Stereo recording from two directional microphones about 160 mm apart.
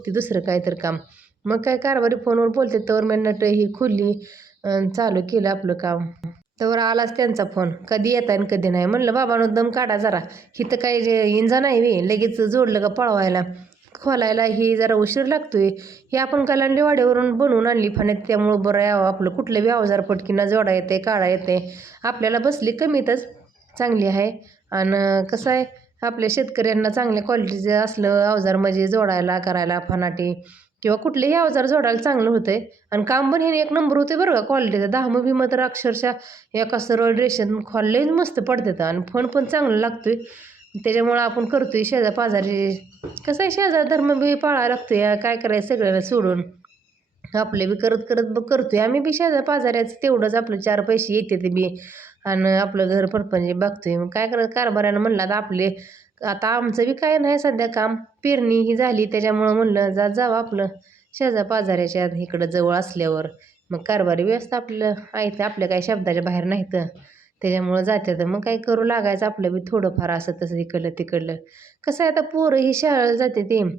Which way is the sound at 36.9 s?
20° right (ahead or behind).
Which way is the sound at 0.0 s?
15° right (ahead or behind).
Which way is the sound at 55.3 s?
20° right (ahead or behind).